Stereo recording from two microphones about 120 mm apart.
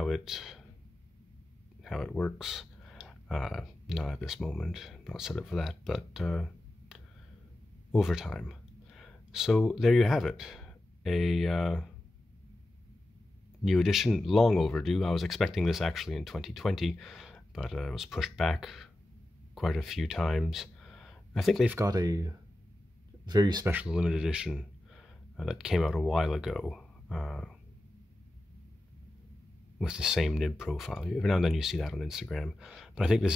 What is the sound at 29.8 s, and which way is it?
Speech, 5° right (ahead or behind).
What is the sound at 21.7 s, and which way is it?
Speech, 30° right (ahead or behind).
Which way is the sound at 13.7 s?
Centre (ahead or behind).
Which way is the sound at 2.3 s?
5° right (ahead or behind).